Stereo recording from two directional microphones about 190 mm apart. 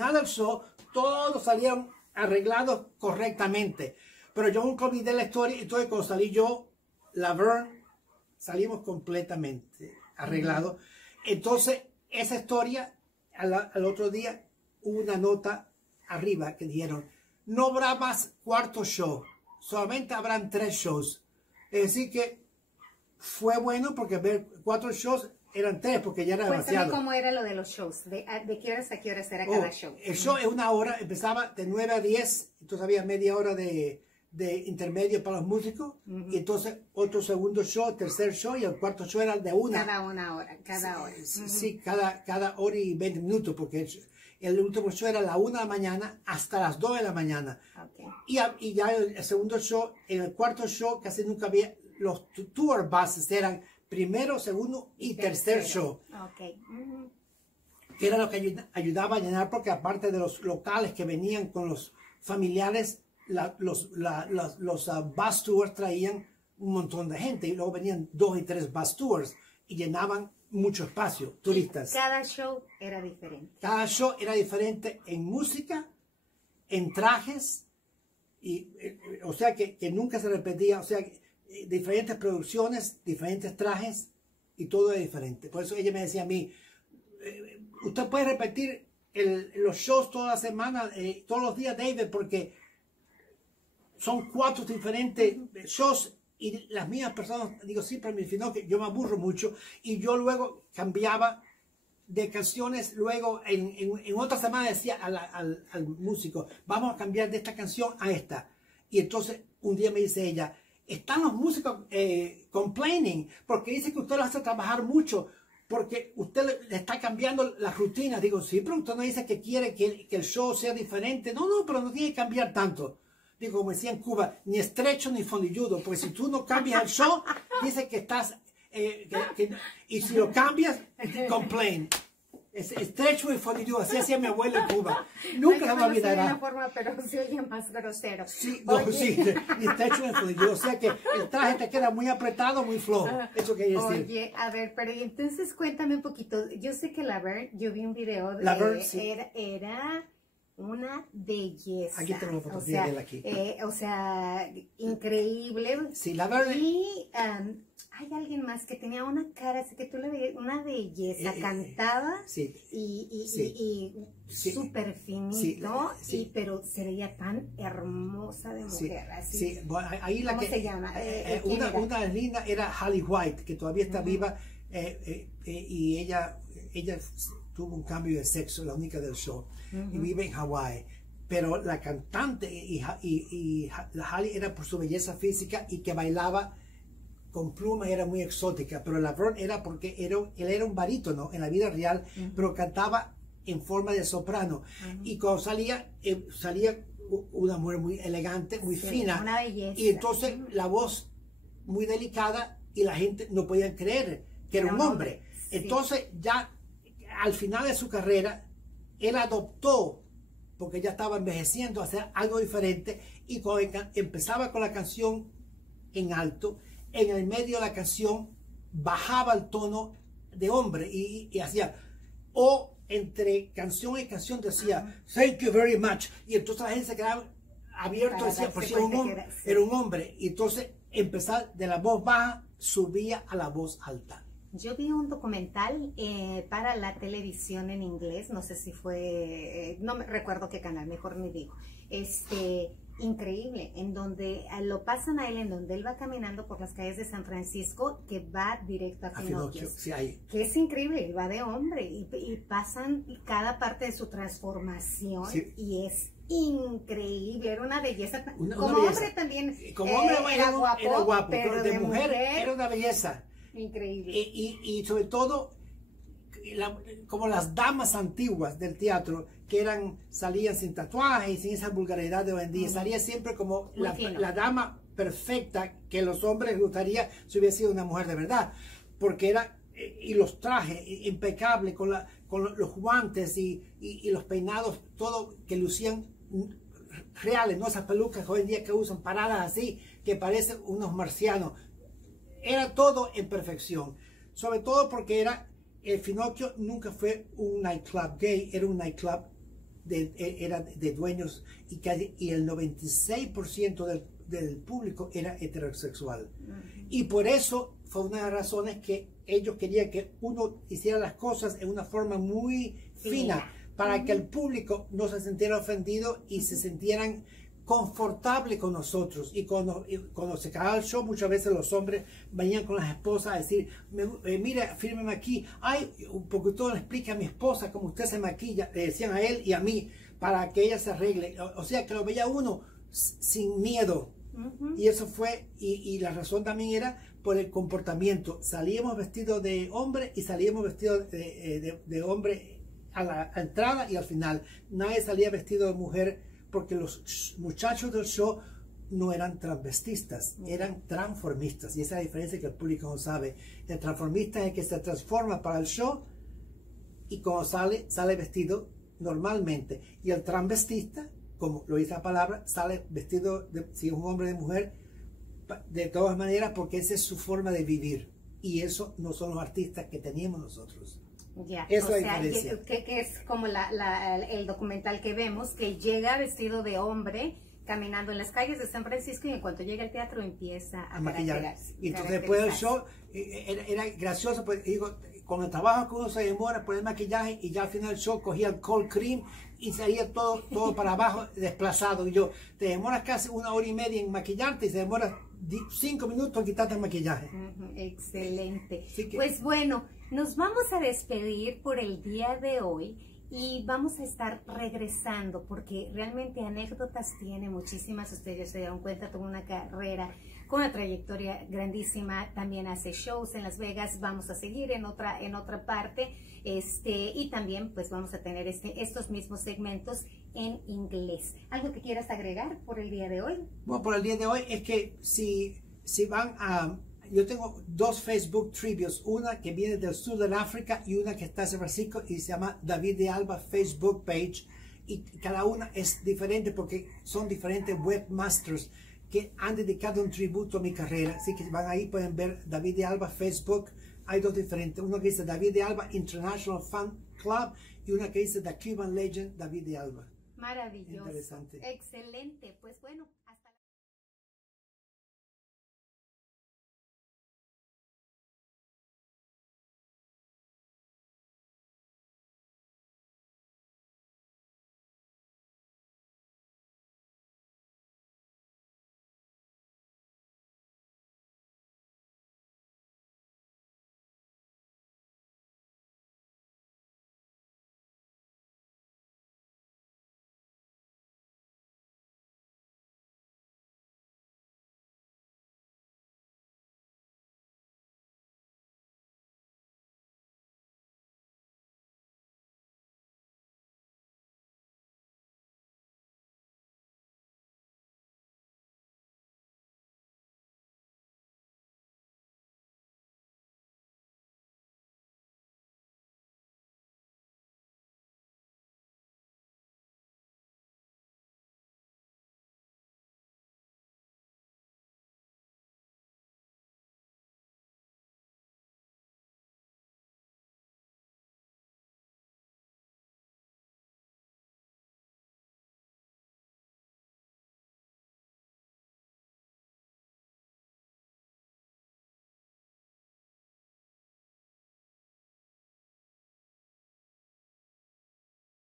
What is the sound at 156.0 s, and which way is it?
Speech, centre (ahead or behind).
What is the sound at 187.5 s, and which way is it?
Speech, centre (ahead or behind).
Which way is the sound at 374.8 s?
15° left (ahead or behind).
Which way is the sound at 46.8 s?
Centre (ahead or behind).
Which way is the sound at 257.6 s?
10° left (ahead or behind).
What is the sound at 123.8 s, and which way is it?
Speech, centre (ahead or behind).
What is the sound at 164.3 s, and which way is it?
A woman's voice, 15° left (ahead or behind).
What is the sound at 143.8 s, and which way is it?
A woman's voice, 15° left (ahead or behind).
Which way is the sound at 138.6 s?
Centre (ahead or behind).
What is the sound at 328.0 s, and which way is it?
Speech, 5° right (ahead or behind).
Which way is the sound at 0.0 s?
Centre (ahead or behind).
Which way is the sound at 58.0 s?
Centre (ahead or behind).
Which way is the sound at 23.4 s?
Centre (ahead or behind).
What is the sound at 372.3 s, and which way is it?
A woman's voice, 15° left (ahead or behind).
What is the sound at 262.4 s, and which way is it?
Speech, 5° right (ahead or behind).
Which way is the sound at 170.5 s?
10° left (ahead or behind).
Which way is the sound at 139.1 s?
15° left (ahead or behind).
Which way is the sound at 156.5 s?
10° left (ahead or behind).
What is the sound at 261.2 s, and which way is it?
A woman's voice, 15° left (ahead or behind).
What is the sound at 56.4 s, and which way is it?
A child's voice, 10° left (ahead or behind).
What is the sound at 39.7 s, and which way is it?
A woman's voice, 10° left (ahead or behind).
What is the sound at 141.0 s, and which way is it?
A woman's voice, 15° left (ahead or behind).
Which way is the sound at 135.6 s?
5° right (ahead or behind).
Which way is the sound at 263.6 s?
10° left (ahead or behind).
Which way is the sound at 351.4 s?
Centre (ahead or behind).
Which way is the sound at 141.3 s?
Centre (ahead or behind).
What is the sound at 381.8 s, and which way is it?
Speech, centre (ahead or behind).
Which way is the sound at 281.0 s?
Centre (ahead or behind).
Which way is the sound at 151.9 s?
Centre (ahead or behind).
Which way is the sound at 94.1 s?
Centre (ahead or behind).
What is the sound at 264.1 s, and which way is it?
Speech, centre (ahead or behind).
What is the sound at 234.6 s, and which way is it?
A woman's voice, 15° left (ahead or behind).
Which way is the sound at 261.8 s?
Centre (ahead or behind).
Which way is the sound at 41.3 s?
Centre (ahead or behind).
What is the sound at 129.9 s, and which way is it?
Speech, centre (ahead or behind).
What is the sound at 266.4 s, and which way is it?
Speech, centre (ahead or behind).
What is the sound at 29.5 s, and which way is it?
Speech, centre (ahead or behind).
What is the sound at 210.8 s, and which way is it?
A man's voice, centre (ahead or behind).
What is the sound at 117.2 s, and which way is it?
Speech, 5° right (ahead or behind).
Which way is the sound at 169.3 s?
Centre (ahead or behind).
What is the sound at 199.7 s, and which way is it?
Speech, centre (ahead or behind).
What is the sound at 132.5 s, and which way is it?
A woman's voice, centre (ahead or behind).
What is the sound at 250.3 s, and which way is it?
A woman's voice, 15° left (ahead or behind).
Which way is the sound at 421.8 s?
10° left (ahead or behind).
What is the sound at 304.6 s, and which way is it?
Speech, centre (ahead or behind).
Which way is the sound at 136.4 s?
15° left (ahead or behind).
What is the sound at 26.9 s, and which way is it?
A woman's voice, 10° left (ahead or behind).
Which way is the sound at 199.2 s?
15° left (ahead or behind).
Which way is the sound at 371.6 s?
Centre (ahead or behind).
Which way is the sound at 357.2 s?
5° right (ahead or behind).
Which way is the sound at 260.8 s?
Centre (ahead or behind).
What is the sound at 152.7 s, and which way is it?
A woman's voice, 15° left (ahead or behind).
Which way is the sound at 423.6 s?
5° right (ahead or behind).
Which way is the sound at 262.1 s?
10° left (ahead or behind).